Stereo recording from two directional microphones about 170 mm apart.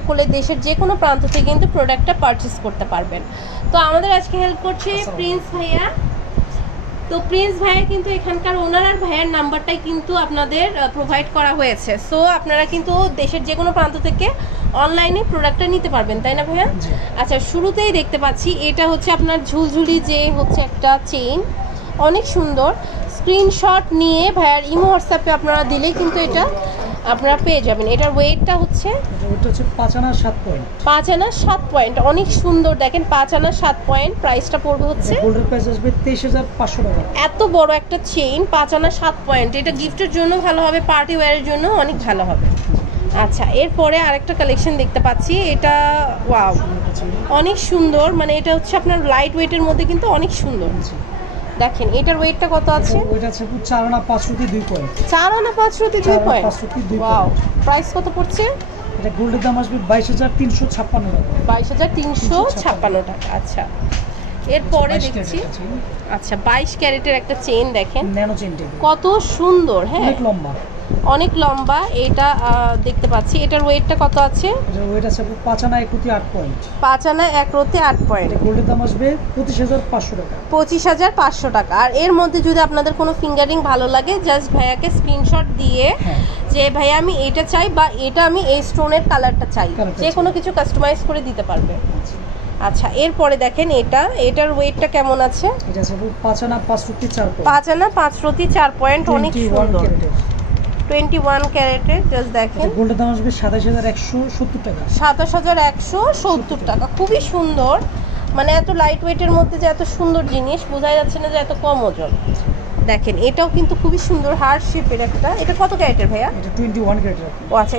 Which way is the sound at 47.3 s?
40° right (ahead or behind).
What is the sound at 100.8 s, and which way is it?
A woman's voice, 10° right (ahead or behind).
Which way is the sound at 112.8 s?
55° right (ahead or behind).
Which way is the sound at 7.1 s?
35° right (ahead or behind).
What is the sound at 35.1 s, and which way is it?
A woman's voice, 40° right (ahead or behind).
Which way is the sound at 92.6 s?
30° right (ahead or behind).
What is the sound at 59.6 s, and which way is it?
Speech, 65° left (ahead or behind).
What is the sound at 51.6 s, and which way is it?
A woman's voice, 25° right (ahead or behind).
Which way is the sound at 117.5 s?
15° right (ahead or behind).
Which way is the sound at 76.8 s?
25° right (ahead or behind).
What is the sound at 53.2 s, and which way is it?
Speech, 65° left (ahead or behind).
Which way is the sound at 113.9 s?
20° right (ahead or behind).